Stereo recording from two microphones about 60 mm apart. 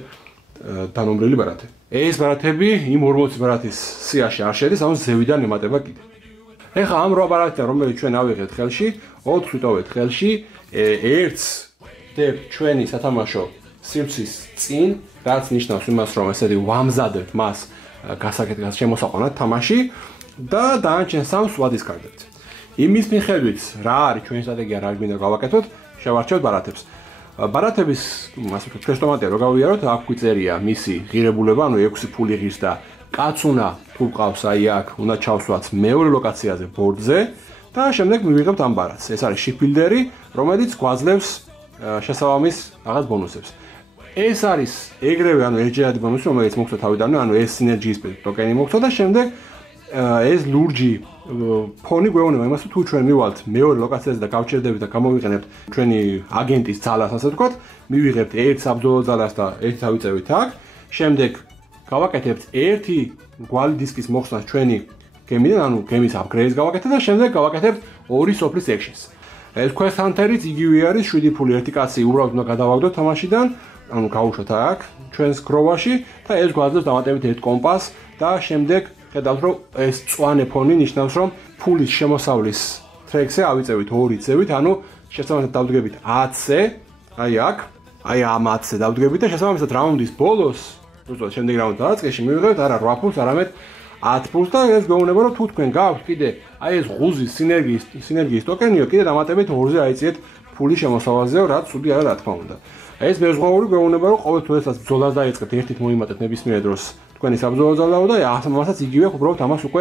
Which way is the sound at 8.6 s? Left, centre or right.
Right.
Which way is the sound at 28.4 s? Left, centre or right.
Centre.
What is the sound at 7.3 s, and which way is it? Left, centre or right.
Speech, right.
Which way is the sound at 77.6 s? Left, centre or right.
Right.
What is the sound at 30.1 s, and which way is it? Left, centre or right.
Speech, right.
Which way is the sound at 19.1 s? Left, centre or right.
Right.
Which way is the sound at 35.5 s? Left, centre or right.
Right.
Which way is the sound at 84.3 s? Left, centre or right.
Right.